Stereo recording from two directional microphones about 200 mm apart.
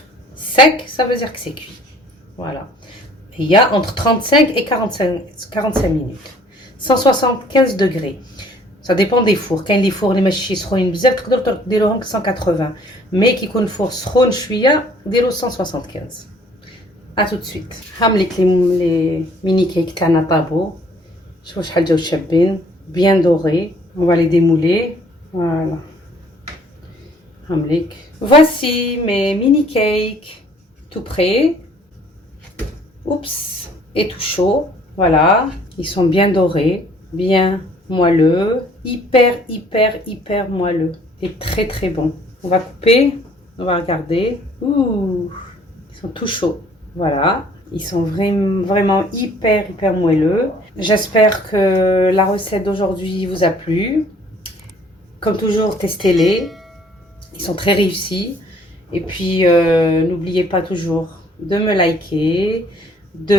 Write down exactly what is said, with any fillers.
Sec, ça veut dire que c'est cuit. Voilà. Il y a entre trente-cinq et quarante-cinq, quarante-cinq minutes. cent soixante-quinze degrés. Ça dépend des fours. Quand les fours les machis سخونين بزاف تقدروا ديروهم cent quatre-vingts. Mais كي يكون الفور سخون شويه ديروا cent soixante-quinze. À tout de suite. عملت لي لي ميني كيك تاعنا طابو. شوفوا شحال جاو شابين. Bien dorés. On va les démouler. Voilà. عملك. Voici mes mini cakes. Tout prêts. Oups. Et tout chaud. Voilà. Ils sont bien dorés. Bien moelleux. Hyper, hyper, hyper moelleux. Et très, très bon. On va couper. On va regarder. Ouh. Ils sont tout chauds. Voilà. Ils sont vraiment, vraiment hyper, hyper moelleux. J'espère que la recette d'aujourd'hui vous a plu. Comme toujours, testez-les. Ils sont très réussis. Et puis, euh, n'oubliez pas toujours de me liker, de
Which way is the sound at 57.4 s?
25° left (ahead or behind).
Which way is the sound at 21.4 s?
20° left (ahead or behind).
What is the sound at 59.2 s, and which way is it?
Speech, 25° left (ahead or behind).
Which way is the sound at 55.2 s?
25° left (ahead or behind).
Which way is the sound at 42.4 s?
30° left (ahead or behind).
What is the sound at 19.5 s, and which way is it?
Speech, 20° left (ahead or behind).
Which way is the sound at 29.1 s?
25° left (ahead or behind).